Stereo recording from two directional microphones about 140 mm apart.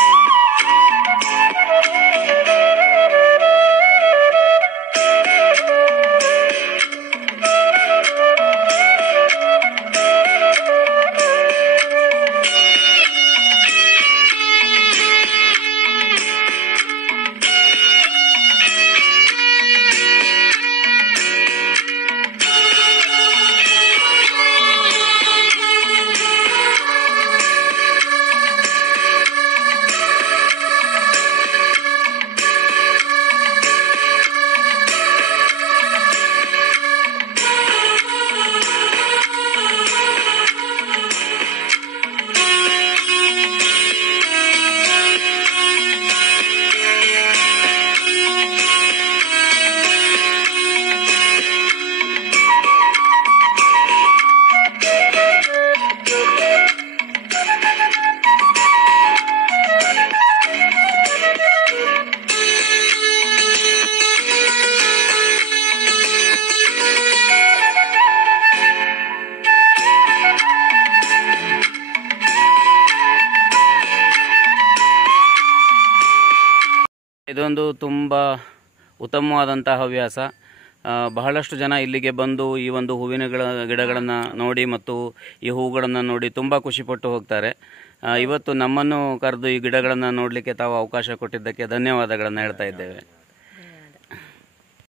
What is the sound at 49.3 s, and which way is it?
Music, 20° right (ahead or behind).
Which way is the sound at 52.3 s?
15° right (ahead or behind).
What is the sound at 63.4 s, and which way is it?
Music, 15° right (ahead or behind).